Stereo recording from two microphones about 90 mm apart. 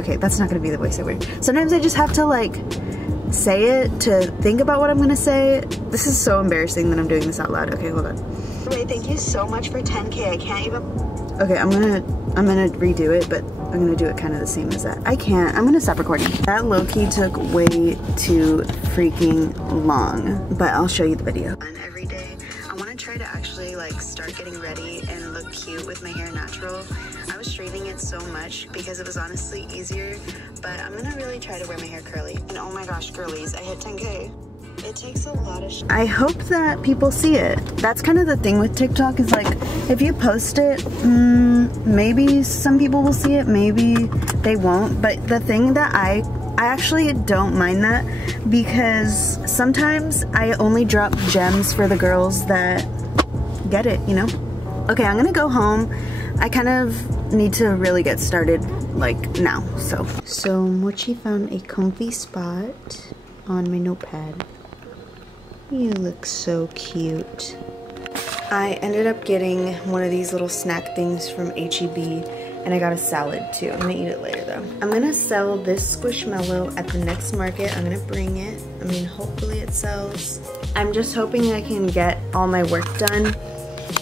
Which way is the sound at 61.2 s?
5° left (ahead or behind).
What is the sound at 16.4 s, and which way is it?
Speech, 20° left (ahead or behind).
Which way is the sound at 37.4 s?
Centre (ahead or behind).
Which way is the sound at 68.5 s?
Centre (ahead or behind).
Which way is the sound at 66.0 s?
5° left (ahead or behind).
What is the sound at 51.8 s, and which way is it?
Speech, 20° left (ahead or behind).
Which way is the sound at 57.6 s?
10° left (ahead or behind).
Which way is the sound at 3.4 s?
30° left (ahead or behind).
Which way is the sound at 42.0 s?
Centre (ahead or behind).